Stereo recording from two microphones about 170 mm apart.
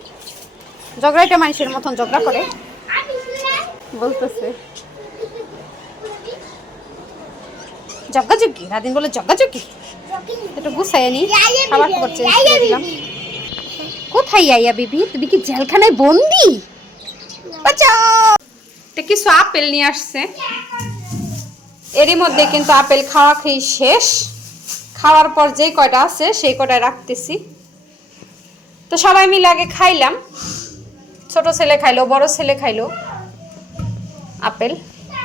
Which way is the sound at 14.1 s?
5° right (ahead or behind).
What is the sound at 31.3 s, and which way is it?
A woman's voice, 10° right (ahead or behind).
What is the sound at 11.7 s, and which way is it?
A woman's voice, centre (ahead or behind).